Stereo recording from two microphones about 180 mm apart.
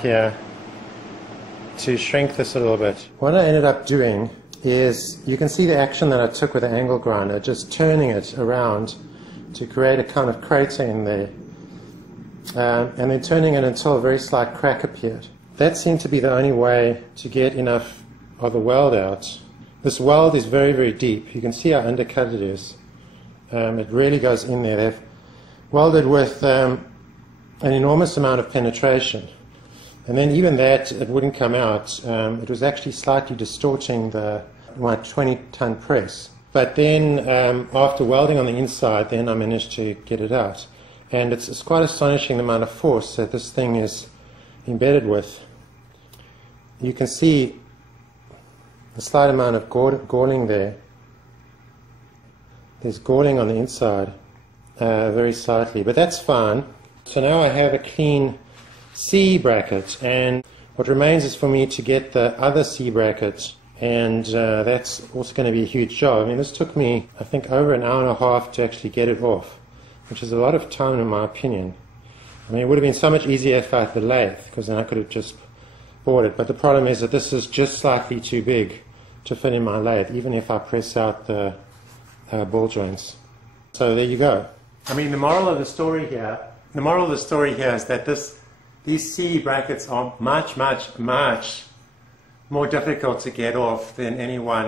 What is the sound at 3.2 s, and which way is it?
Speech, 20° right (ahead or behind).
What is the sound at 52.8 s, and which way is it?
Speech, 20° right (ahead or behind).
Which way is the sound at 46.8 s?
25° right (ahead or behind).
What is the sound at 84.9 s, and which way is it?
Speech, 10° right (ahead or behind).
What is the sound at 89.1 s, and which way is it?
Speech, 15° left (ahead or behind).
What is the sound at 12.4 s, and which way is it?
Speech, 20° right (ahead or behind).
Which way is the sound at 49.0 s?
20° right (ahead or behind).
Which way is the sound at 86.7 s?
10° left (ahead or behind).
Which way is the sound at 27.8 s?
20° right (ahead or behind).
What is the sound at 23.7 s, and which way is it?
Speech, 25° right (ahead or behind).